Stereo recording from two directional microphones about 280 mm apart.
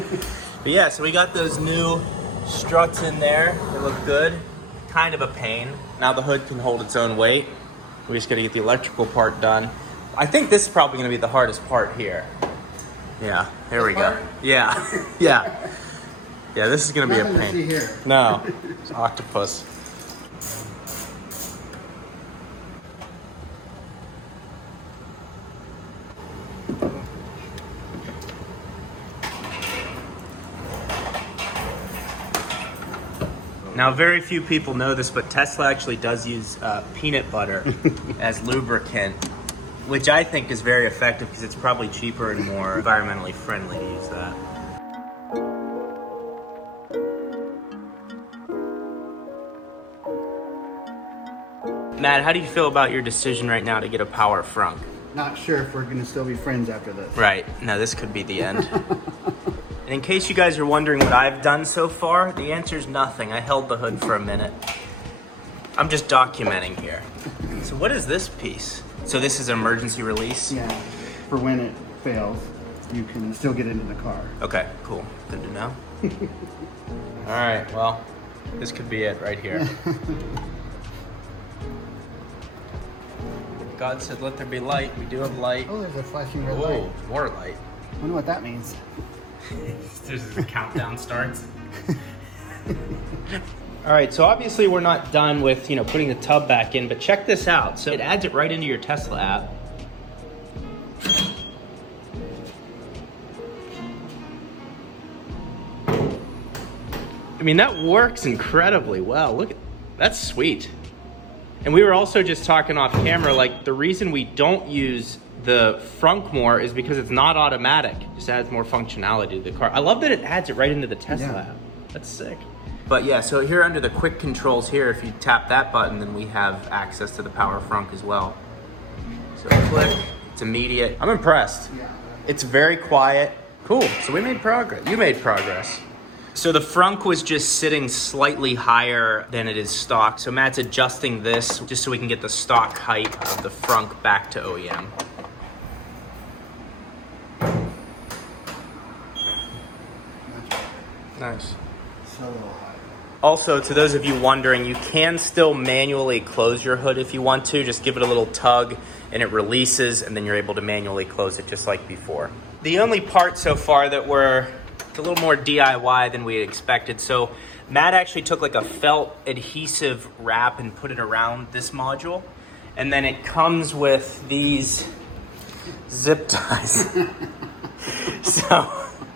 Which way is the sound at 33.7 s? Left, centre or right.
Centre.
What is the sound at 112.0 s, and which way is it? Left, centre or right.
A man's voice, centre.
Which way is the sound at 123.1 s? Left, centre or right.
Right.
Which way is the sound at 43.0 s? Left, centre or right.
Centre.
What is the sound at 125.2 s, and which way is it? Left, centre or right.
Speech, centre.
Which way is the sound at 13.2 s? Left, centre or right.
Centre.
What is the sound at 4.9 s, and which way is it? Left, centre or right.
Speech, centre.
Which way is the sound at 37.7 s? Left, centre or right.
Left.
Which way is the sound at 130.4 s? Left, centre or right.
Centre.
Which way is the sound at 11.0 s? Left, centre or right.
Right.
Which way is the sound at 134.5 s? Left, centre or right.
Centre.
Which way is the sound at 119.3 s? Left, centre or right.
Centre.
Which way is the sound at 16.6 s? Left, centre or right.
Centre.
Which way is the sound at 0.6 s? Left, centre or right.
Centre.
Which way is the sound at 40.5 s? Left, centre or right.
Centre.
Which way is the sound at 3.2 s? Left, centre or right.
Centre.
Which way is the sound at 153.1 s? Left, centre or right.
Centre.